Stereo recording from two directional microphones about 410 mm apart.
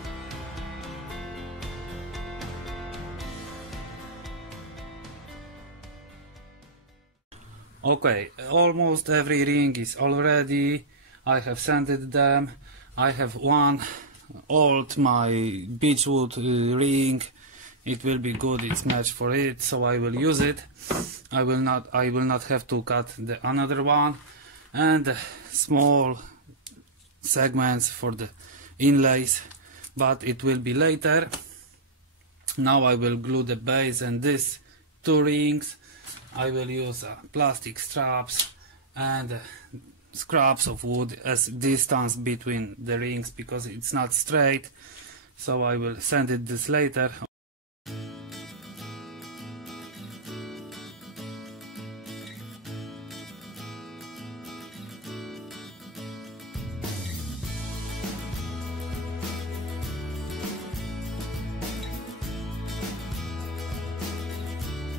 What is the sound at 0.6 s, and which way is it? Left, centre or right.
Music, centre.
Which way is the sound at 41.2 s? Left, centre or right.
Centre.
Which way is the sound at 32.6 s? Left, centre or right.
Right.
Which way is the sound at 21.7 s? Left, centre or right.
Right.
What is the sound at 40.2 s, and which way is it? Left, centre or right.
Speech, centre.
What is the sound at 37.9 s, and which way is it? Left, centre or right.
Speech, right.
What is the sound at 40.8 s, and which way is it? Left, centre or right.
Speech, right.